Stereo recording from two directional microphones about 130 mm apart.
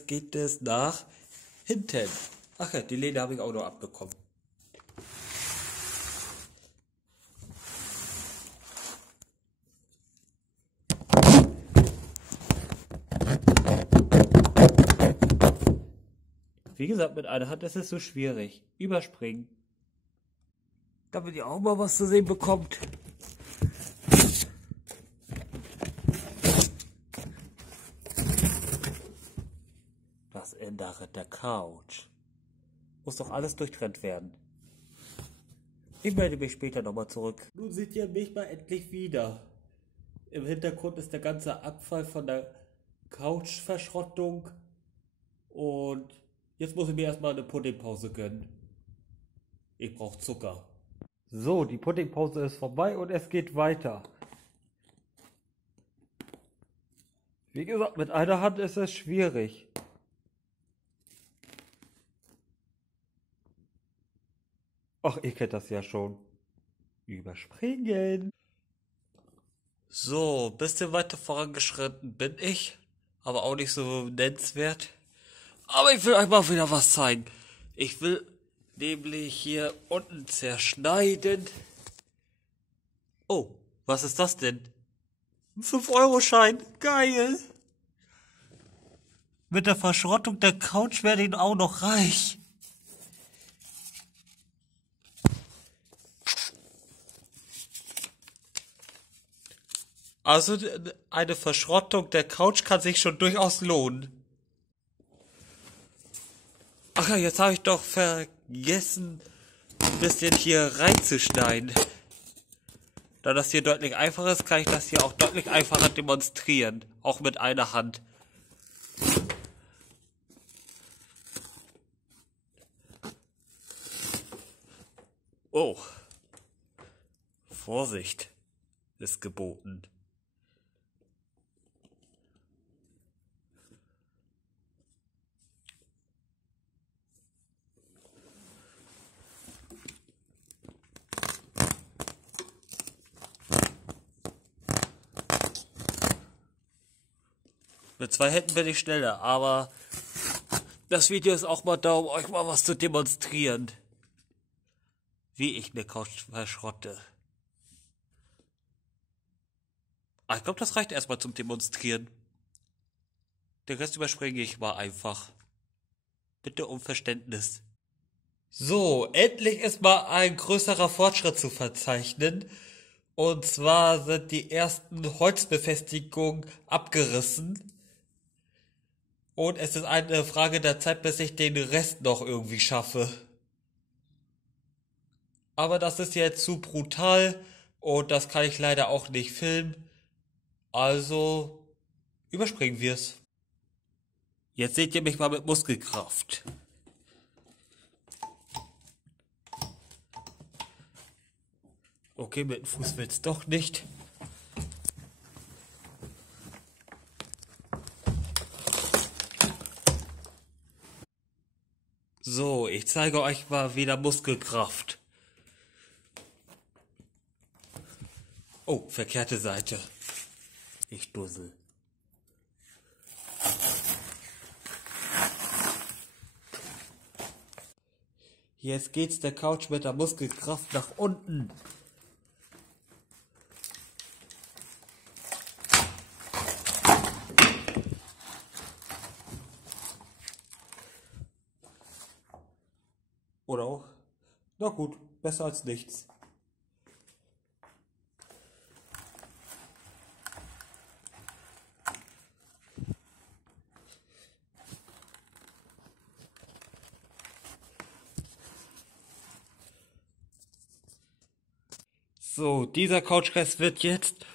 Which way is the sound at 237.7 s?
20° right (ahead or behind).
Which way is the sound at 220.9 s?
20° left (ahead or behind).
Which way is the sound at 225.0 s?
20° right (ahead or behind).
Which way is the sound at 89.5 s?
Centre (ahead or behind).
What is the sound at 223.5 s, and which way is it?
Wood, 15° right (ahead or behind).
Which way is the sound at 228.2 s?
20° left (ahead or behind).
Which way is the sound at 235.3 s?
Centre (ahead or behind).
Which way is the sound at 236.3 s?
Centre (ahead or behind).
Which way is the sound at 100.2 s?
5° left (ahead or behind).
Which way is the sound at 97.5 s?
75° right (ahead or behind).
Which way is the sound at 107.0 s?
Centre (ahead or behind).